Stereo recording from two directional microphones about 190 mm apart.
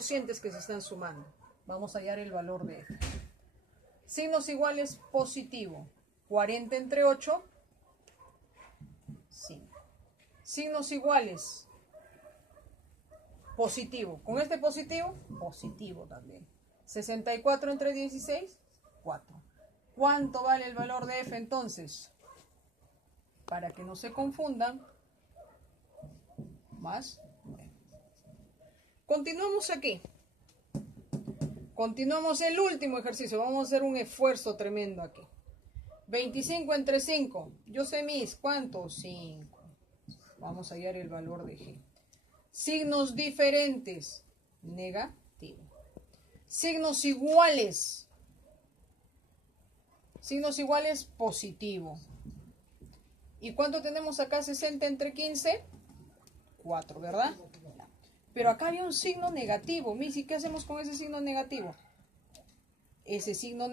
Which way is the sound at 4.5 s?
45° right (ahead or behind).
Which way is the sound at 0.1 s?
50° right (ahead or behind).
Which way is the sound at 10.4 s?
40° right (ahead or behind).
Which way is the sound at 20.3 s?
15° right (ahead or behind).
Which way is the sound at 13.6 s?
40° right (ahead or behind).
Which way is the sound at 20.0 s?
35° right (ahead or behind).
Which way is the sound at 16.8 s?
35° right (ahead or behind).